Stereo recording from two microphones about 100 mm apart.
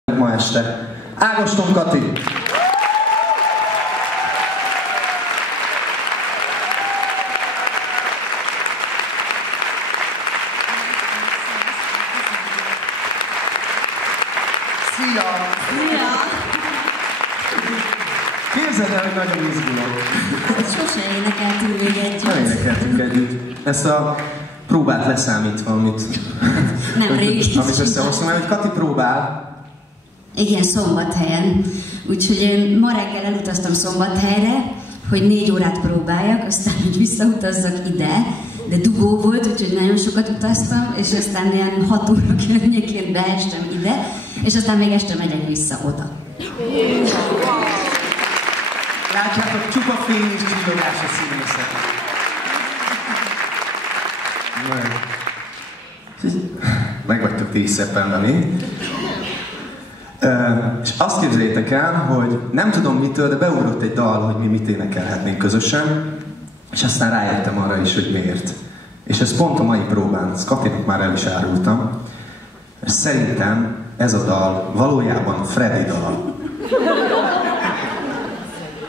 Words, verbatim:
ma este. Ágoston Kati! Szia! Szia! Képzeld el, hogy nagyon izgulok. Sose énekeltünk még együtt. Nem énekeltünk együtt. Ezt a próbát leszámítva, amit, nem rég. amit összehoztunk, mert hogy Kati próbál. Igen, Szombathelyen. Úgyhogy én ma reggel elutaztam Szombathelyre, hogy négy órát próbáljak, aztán hogy visszautazzak ide, de dugó volt, úgyhogy nagyon sokat utaztam, és aztán ilyen hat óra környékén beestem ide, és aztán még este megyek vissza oda. Látjátok, csupa fény és csillogás a színészet. Meg vagytok ti is szeppelve, mi? Uh, és azt képzeljétek el, hogy nem tudom mitől, de beugrott egy dal, hogy mi mit énekelhetnénk közösen, és aztán rájöttem arra is, hogy miért. És ez pont a mai próbán, ezt Katinak már el is árultam. Szerintem ez a dal valójában Freddy dal.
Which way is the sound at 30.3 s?
25° left (ahead or behind).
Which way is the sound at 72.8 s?
20° left (ahead or behind).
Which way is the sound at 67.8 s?
25° left (ahead or behind).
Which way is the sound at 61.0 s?
25° left (ahead or behind).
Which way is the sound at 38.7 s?
20° left (ahead or behind).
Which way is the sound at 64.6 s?
25° left (ahead or behind).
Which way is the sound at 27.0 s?
25° left (ahead or behind).